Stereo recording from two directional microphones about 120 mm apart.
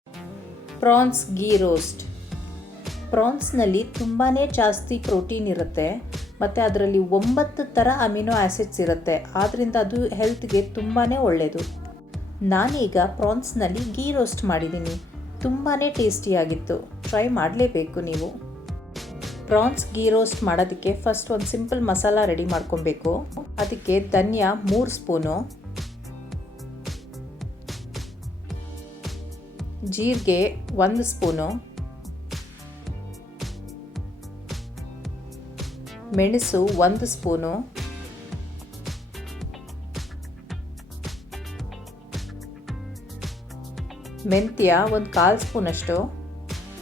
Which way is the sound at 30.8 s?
20° left (ahead or behind).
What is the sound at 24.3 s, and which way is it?
Speech, 25° left (ahead or behind).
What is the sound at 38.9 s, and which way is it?
Music, centre (ahead or behind).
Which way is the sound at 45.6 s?
20° left (ahead or behind).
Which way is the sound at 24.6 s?
Centre (ahead or behind).